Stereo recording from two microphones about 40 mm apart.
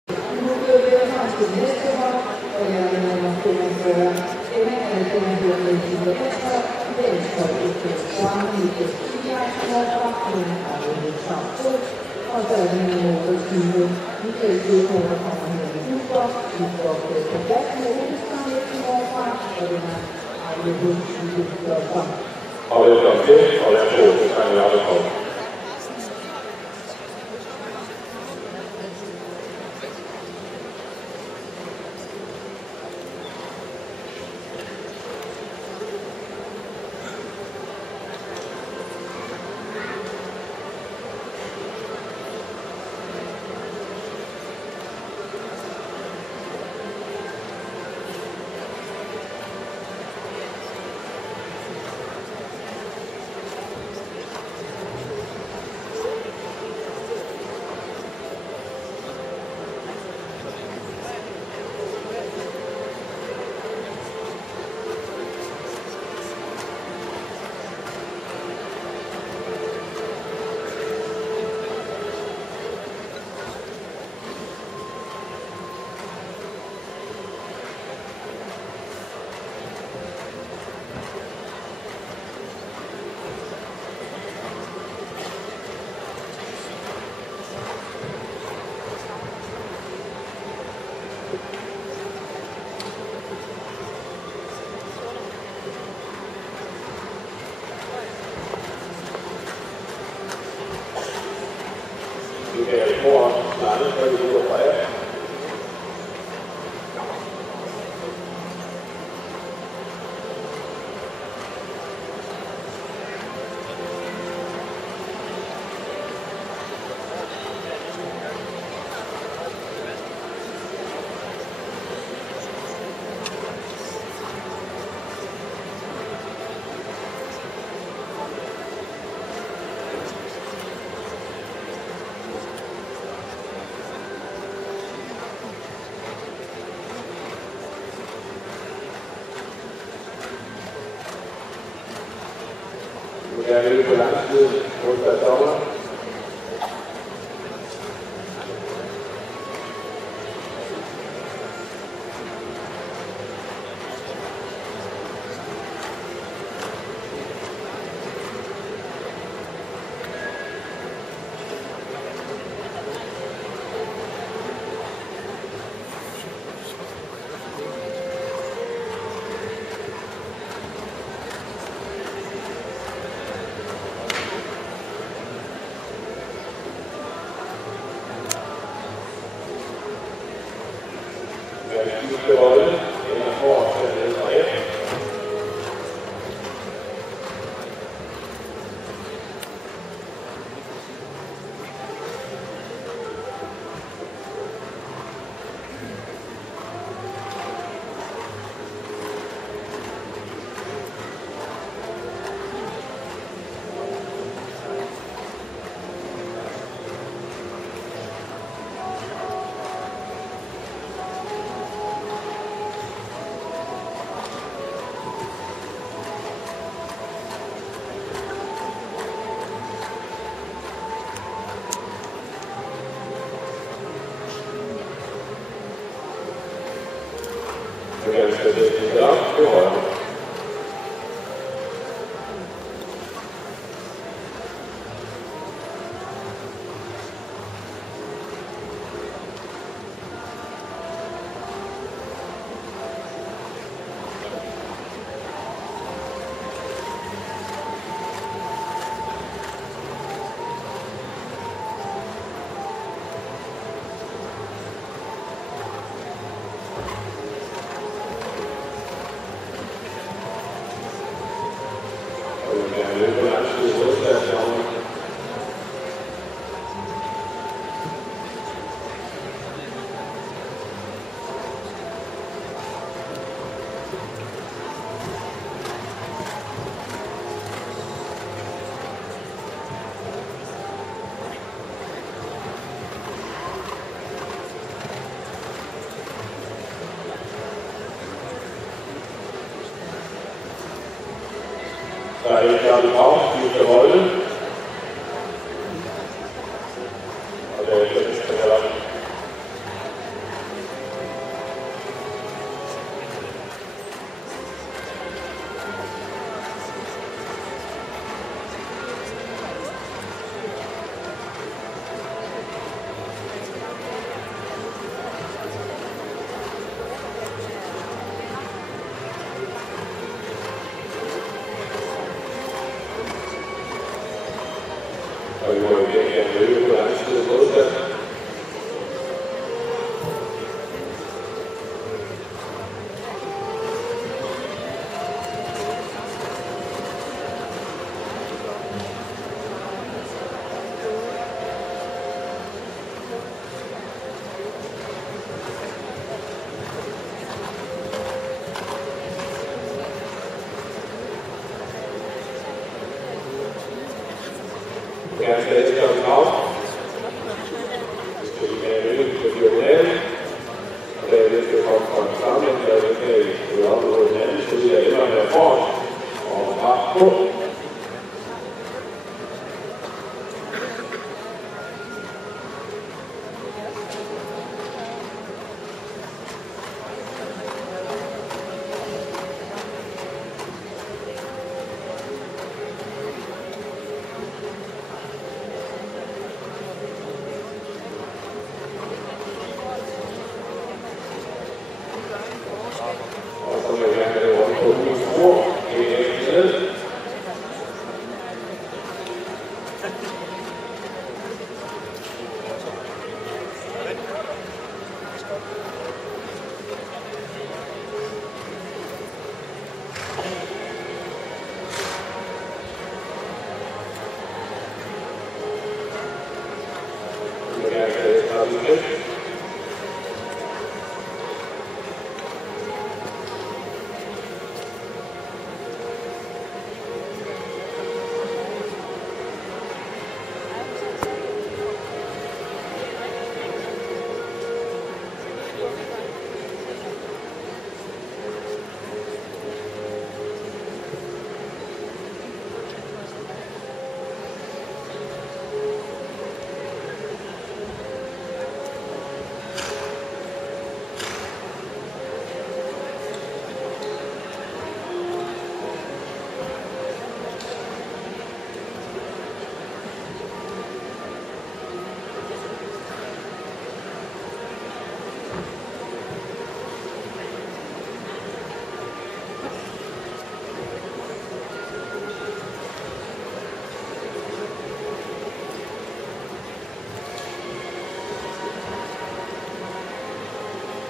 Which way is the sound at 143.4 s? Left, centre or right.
Centre.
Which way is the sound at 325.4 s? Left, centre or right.
Centre.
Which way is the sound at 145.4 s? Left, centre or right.
Centre.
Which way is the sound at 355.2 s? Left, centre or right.
Centre.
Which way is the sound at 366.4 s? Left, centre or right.
Centre.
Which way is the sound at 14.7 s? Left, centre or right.
Centre.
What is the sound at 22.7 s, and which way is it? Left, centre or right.
Speech, centre.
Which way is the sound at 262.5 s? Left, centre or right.
Centre.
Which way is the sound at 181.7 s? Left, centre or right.
Centre.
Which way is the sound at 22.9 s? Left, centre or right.
Centre.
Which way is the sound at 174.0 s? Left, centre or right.
Centre.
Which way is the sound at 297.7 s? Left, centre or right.
Centre.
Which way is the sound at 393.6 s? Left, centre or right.
Centre.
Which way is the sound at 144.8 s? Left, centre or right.
Centre.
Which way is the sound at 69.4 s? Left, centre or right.
Centre.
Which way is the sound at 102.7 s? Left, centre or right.
Centre.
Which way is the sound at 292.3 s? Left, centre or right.
Centre.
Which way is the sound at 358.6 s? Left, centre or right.
Centre.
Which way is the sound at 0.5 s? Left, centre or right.
Centre.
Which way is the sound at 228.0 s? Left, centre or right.
Centre.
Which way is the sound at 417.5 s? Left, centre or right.
Centre.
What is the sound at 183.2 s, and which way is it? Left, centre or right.
Music, centre.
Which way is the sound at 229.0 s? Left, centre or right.
Centre.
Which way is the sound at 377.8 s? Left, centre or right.
Centre.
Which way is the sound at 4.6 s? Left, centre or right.
Centre.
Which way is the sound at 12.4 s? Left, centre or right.
Centre.